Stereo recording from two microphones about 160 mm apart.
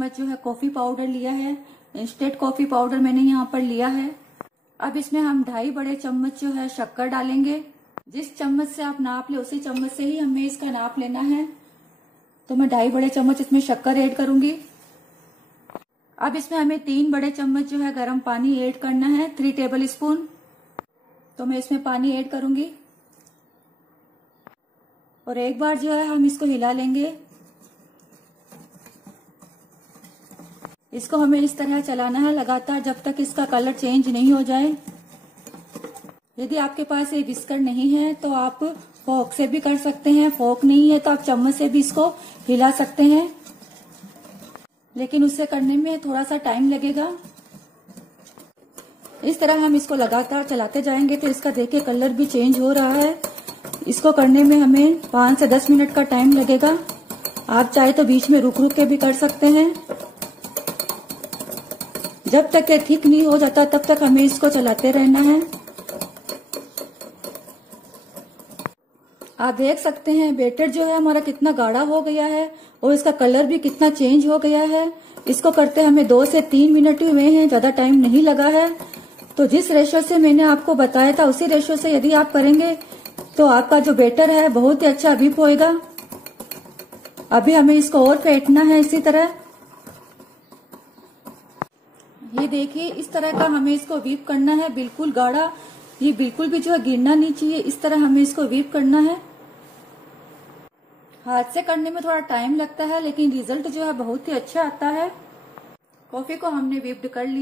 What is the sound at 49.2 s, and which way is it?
A woman's voice, 35° right (ahead or behind).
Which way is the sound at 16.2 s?
15° right (ahead or behind).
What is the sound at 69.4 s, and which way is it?
A woman's voice, 25° right (ahead or behind).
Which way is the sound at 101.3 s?
30° right (ahead or behind).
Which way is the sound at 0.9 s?
30° right (ahead or behind).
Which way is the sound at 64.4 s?
30° right (ahead or behind).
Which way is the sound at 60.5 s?
20° right (ahead or behind).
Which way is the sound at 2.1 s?
20° right (ahead or behind).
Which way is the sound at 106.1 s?
5° right (ahead or behind).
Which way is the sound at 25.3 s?
25° right (ahead or behind).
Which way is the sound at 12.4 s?
30° right (ahead or behind).